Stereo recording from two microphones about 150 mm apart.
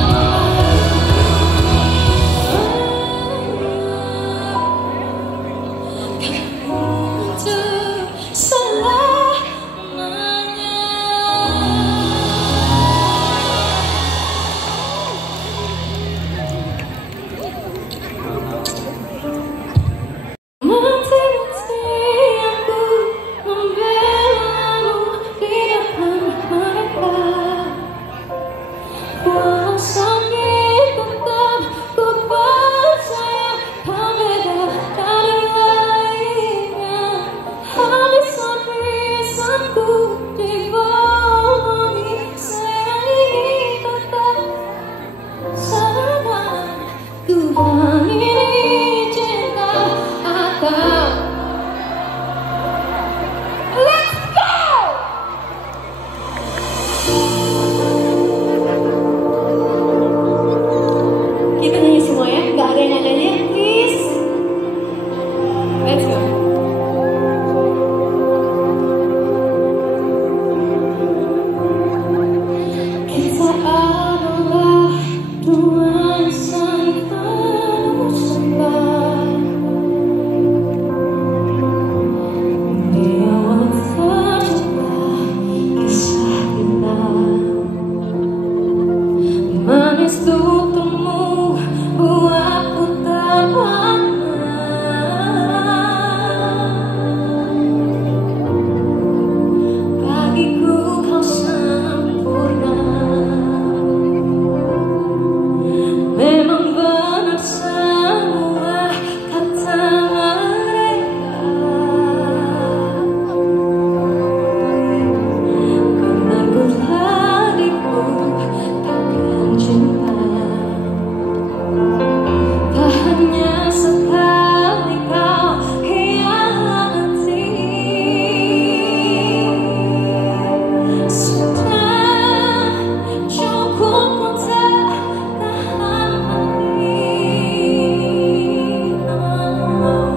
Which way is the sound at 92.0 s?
10° left (ahead or behind).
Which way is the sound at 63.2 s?
15° left (ahead or behind).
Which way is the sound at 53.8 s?
10° left (ahead or behind).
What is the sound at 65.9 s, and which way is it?
Music, 15° left (ahead or behind).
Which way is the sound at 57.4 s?
40° left (ahead or behind).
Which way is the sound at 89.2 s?
10° left (ahead or behind).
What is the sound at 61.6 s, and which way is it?
Music, 15° left (ahead or behind).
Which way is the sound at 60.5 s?
40° left (ahead or behind).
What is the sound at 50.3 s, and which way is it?
Music, 10° left (ahead or behind).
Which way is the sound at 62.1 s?
15° left (ahead or behind).